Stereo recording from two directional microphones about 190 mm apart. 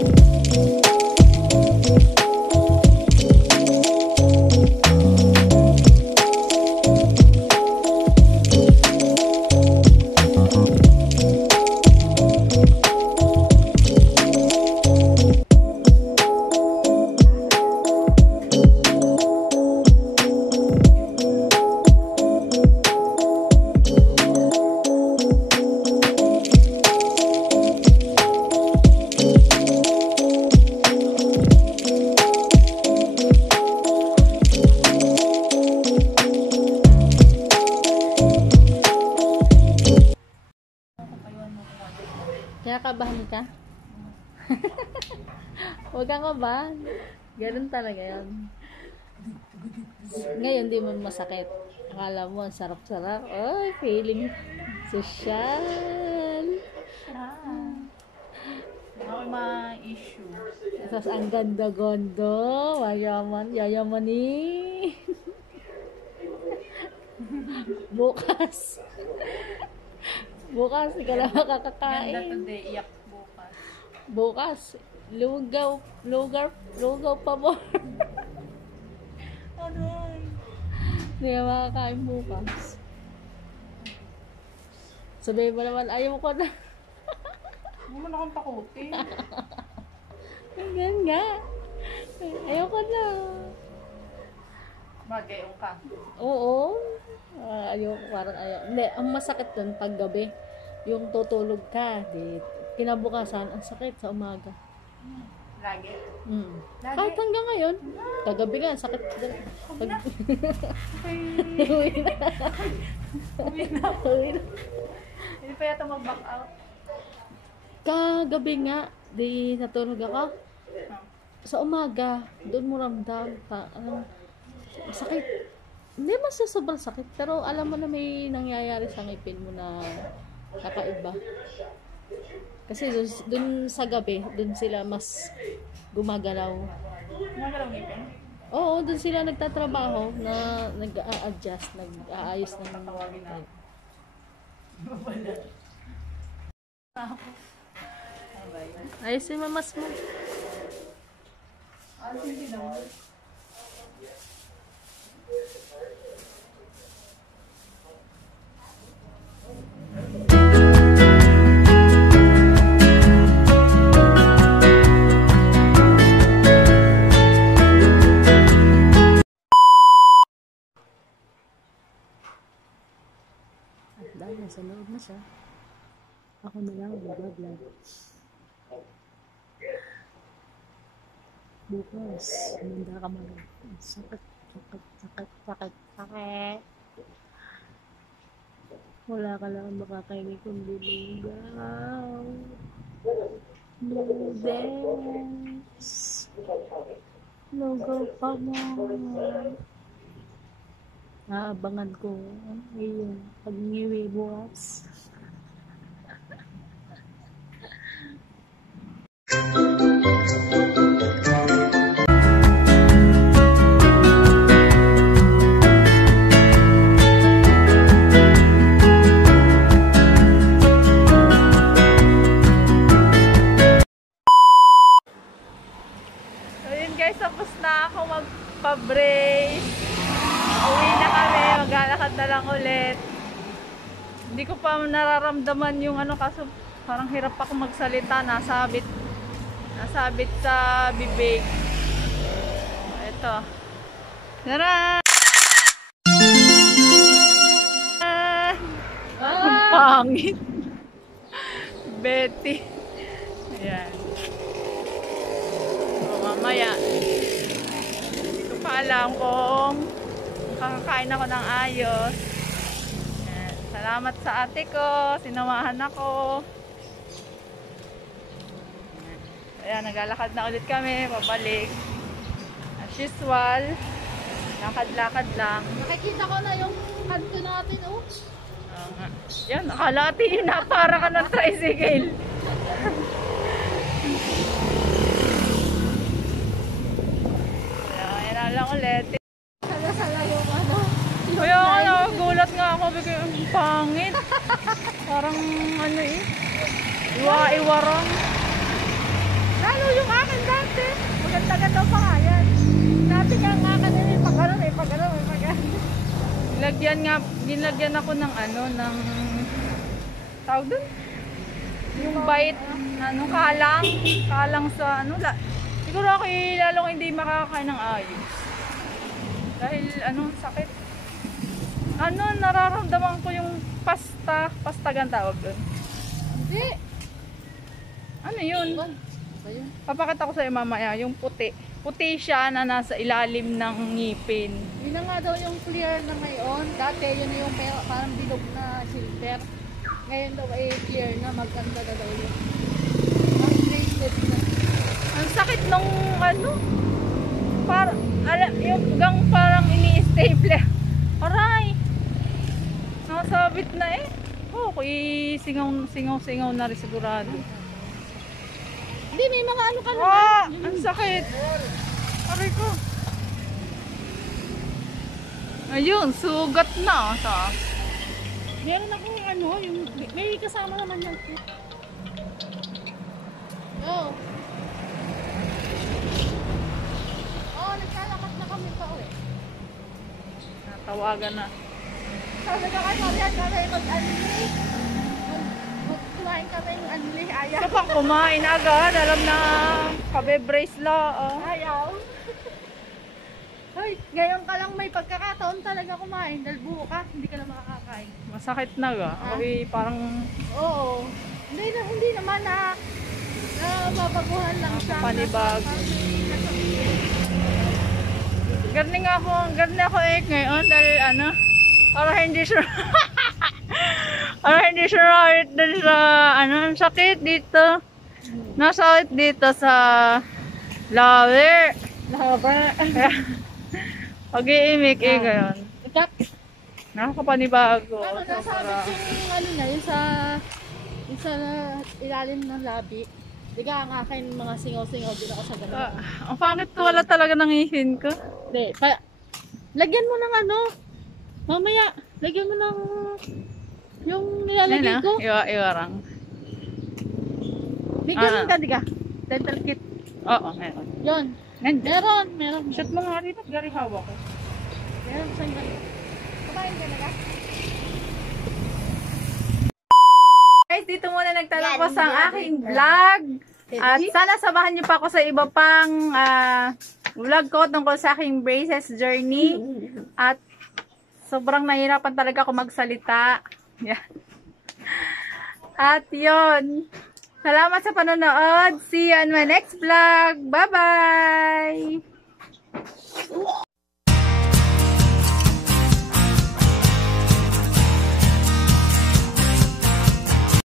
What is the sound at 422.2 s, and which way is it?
A woman's voice, 20° right (ahead or behind).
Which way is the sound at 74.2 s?
25° left (ahead or behind).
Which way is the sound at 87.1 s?
30° left (ahead or behind).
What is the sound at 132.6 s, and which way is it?
A woman's voice, 20° left (ahead or behind).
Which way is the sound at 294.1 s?
20° right (ahead or behind).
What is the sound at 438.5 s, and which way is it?
A woman's voice, 30° right (ahead or behind).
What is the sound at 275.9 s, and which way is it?
Speech, 20° right (ahead or behind).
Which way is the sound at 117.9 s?
25° left (ahead or behind).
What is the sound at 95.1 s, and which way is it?
A woman's voice, 5° left (ahead or behind).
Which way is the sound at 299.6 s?
10° right (ahead or behind).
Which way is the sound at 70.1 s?
25° left (ahead or behind).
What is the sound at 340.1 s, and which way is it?
Speech, 15° right (ahead or behind).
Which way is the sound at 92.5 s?
25° left (ahead or behind).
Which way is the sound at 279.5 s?
5° right (ahead or behind).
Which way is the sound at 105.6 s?
10° left (ahead or behind).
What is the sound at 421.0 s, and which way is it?
Speech, centre (ahead or behind).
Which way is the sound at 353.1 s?
Centre (ahead or behind).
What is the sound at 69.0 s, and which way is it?
Chuckle, 25° left (ahead or behind).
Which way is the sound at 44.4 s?
20° left (ahead or behind).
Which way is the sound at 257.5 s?
50° right (ahead or behind).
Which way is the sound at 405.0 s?
5° right (ahead or behind).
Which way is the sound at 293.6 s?
Centre (ahead or behind).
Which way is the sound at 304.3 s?
10° right (ahead or behind).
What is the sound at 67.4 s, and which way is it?
A woman's voice, 25° left (ahead or behind).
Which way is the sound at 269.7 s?
5° left (ahead or behind).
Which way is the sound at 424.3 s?
5° right (ahead or behind).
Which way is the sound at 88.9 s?
25° left (ahead or behind).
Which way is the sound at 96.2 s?
25° left (ahead or behind).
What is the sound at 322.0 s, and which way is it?
Speech, 5° right (ahead or behind).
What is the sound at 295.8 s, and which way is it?
Speech, 60° right (ahead or behind).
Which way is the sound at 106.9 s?
25° left (ahead or behind).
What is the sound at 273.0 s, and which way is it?
Speech, 5° left (ahead or behind).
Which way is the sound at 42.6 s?
20° left (ahead or behind).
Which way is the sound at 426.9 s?
5° left (ahead or behind).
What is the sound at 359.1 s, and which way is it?
Speech, 20° right (ahead or behind).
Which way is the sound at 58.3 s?
30° left (ahead or behind).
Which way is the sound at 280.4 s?
5° right (ahead or behind).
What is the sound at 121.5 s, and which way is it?
A woman's voice, 25° left (ahead or behind).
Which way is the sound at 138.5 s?
30° left (ahead or behind).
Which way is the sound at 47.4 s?
15° left (ahead or behind).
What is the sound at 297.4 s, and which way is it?
Speech, 5° right (ahead or behind).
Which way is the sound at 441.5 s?
30° right (ahead or behind).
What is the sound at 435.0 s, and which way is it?
Speech, centre (ahead or behind).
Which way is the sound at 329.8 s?
Centre (ahead or behind).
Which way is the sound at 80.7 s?
25° left (ahead or behind).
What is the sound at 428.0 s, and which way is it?
A woman's voice, 20° right (ahead or behind).